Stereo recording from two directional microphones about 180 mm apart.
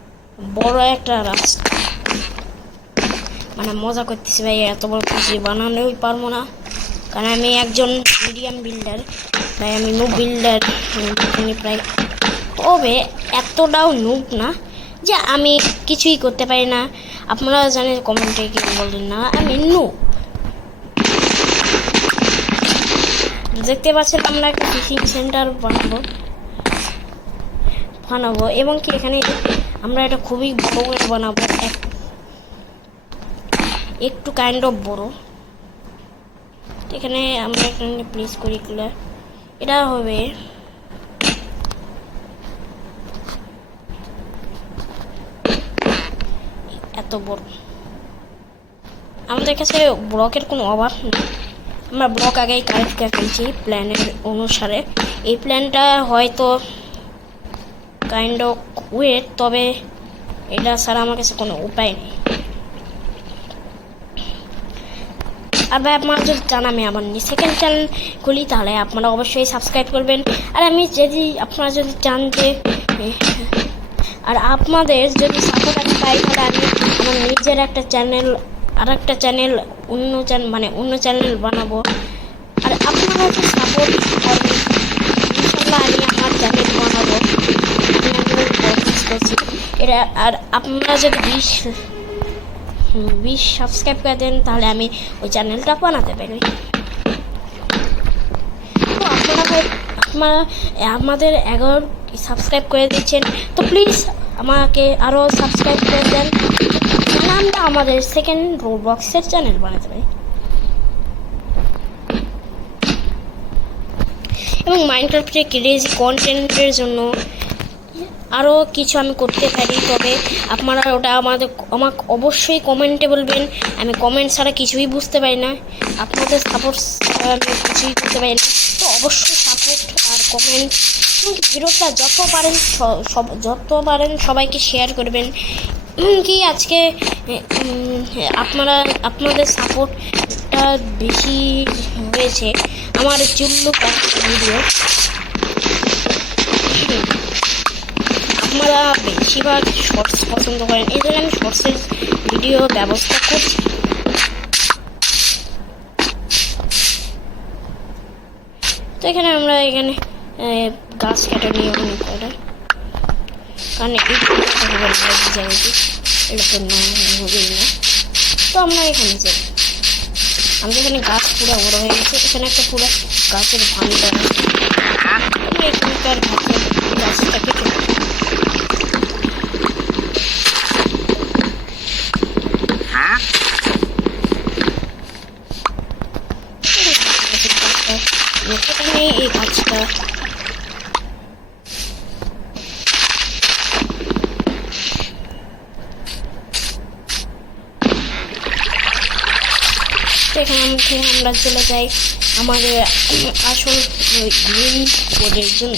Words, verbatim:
বড় একটা রাস্তা, মানে মজা করতেছি ভাই, এত বড় কিছু বানানোই পারবো না, কারণ আমি একজন মিডিয়াম বিল্ডার, তাই আমি নুব বিল্ডার প্রায়, তবে এতটাও নুব না যে আমি কিছুই করতে পারি না। আপনারা জানেন কমেন্টে কেউ বলেন না আমি নুব। দেখতে পাচ্ছেন আমরা একটা ফিশিং সেন্টার বানাবো বানাবো এবং কি এখানে আমরা এটা খুবই বড় করে বানাবো, একটু কাইন্ড অফ বড়। এখানে আমরা এখানে প্লেস করি, এটা হবে এত বড়। আমাদের কাছে ব্লকের কোনো অভাব নেই, আমরা ব্লক আগেই কালেক্ট করে ফেলছি প্ল্যানের অনুসারে। এই প্ল্যানটা হয়তো কাইন্ড অফ ওয়েট, তবে এটা ছাড়া আমার কাছে কোনো উপায় নেই। আর ভাই আপনারা যদি চান আমি আমার সেকেন্ড চ্যানেল খুলি তাহলে আপনারা অবশ্যই সাবস্ক্রাইব করবেন। আর আমি যদি আপনারা যদি চান যে আর আপনাদের যদি সাপোর্ট আমি পাই তাহলে আমি আমার নিজের একটা চ্যানেল আর একটা চ্যানেল অন্য চ্যানেল মানে অন্য চ্যানেল বানাবো। আর আপনারা যদি সাপোর্ট করবেন ইনশাআল্লাহ আমি আমার চ্যানেল বানাবো, এটা। আর আপনারা যদি বিশ বিশ সাবস্ক্রাইব করে দেন তাহলে আমি ওই চ্যানেলটা বানাতে পারি। তো আপনারা ভাই আপনারা আমাদের এগারো সাবস্ক্রাইব করে দিচ্ছেন, তো প্লিজ আমাকে আরও সাবস্ক্রাইব করে দেন, মানে আমরা আমাদের সেকেন্ড রোবলক্সের চ্যানেল বানাতে পারি। এবং মাইনক্রাফটে ক্রেজি কন্টেন্টের জন্য আরও কিছু আমি করতে পারি, তবে আপনারা ওটা আমাদের আমাকে অবশ্যই কমেন্টে বলবেন। আমি কমেন্ট ছাড়া কিছুই বুঝতে পারি না, আপনাদের সাপোর্ট ছাড়া আমি কিছুই করতে পারি না। তো অবশ্যই সাপোর্ট আর কমেন্ট, ভিডিওটা যত পারেন সব যত পারেন সবাইকে শেয়ার করবেন। কি আজকে আপনারা আপনাদের সাপোর্টটা বেশি হয়েছে আমার চুল্লু ভিডিও, আপনারা বেশিরভাগ শর্টস পছন্দ করেন, এই জন্য আমি শর্টসের ভিডিও ব্যবস্থা করছি। তো এখানে আমরা এখানে গাছ কাটা নিয়ে অনেক করে, কারণ এটা তো হবেই না। তো আমরা এখানে যাই, আমাদের এখানে গাছ পুরো বড় হয়ে গেছে, এখানে একটা পুরো গাছের ভান্ডার আছে, আমরা এখানকার গাছের গাছটাকে এখানে এই গাছটা এখানে আমরা চলে যাই আমাদের আসল মেইন কোডের জন্য।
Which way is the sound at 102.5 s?
Centre (ahead or behind).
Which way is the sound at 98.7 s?
Centre (ahead or behind).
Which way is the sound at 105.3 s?
Centre (ahead or behind).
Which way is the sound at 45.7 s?
Centre (ahead or behind).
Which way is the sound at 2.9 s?
Centre (ahead or behind).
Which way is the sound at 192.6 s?
Centre (ahead or behind).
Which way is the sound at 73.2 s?
Centre (ahead or behind).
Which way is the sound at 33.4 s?
5° right (ahead or behind).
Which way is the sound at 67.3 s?
Centre (ahead or behind).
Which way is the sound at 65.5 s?
Centre (ahead or behind).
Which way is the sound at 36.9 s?
Centre (ahead or behind).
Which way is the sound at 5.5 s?
10° left (ahead or behind).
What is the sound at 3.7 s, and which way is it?
Speech, centre (ahead or behind).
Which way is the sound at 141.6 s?
Centre (ahead or behind).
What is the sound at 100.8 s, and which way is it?
Speech, 15° left (ahead or behind).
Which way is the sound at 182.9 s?
Centre (ahead or behind).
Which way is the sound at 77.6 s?
15° left (ahead or behind).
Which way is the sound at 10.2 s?
Centre (ahead or behind).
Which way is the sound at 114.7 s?
Centre (ahead or behind).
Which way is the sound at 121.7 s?
25° left (ahead or behind).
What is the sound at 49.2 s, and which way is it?
A woman's voice, 5° left (ahead or behind).